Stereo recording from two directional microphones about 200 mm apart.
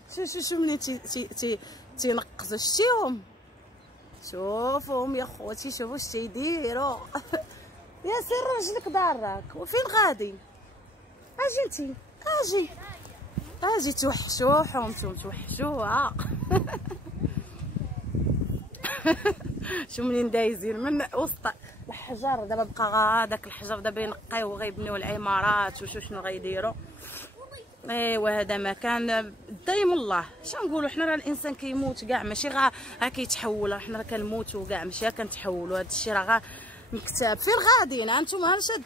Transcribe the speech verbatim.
شو شو شو ملي تي تي تي تينقصوا شتيهم. شوفوهم يا خوتي، شوفوا اش تيديروا. يا سير رجلك ضارك، وفين غادي؟ اجي انتي، اجي اجي توحشوا حومتهم توحشوها. شو منين دايزين من وسط الحجر. دابا بقى هذاك الحجر دابا ينقيو وغيبنيو العمارات وشو شنو غيديروا. ايوا هذا مكان دايم الله. شنقولوا حنا راه الانسان كيموت كاع، ماشي غا ها كيتحول، حنا راه كنموتوا كاع ماشي ها كنتحولوا. هذا الشيء راه غا مكتاب. فين غاديين انتم؟ ها شاد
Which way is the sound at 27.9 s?
10° left (ahead or behind).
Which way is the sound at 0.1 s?
15° left (ahead or behind).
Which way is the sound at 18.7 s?
10° left (ahead or behind).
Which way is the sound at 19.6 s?
5° left (ahead or behind).